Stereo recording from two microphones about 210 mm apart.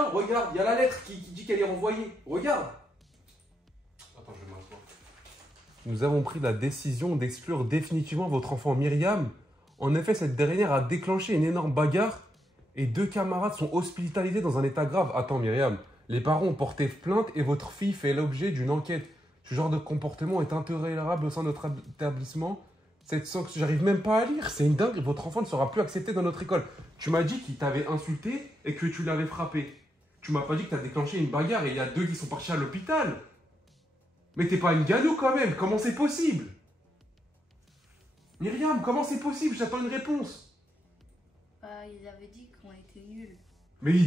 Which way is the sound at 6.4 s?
15° right (ahead or behind).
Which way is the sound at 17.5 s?
5° right (ahead or behind).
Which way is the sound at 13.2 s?
15° right (ahead or behind).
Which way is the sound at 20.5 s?
5° right (ahead or behind).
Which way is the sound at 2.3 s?
5° right (ahead or behind).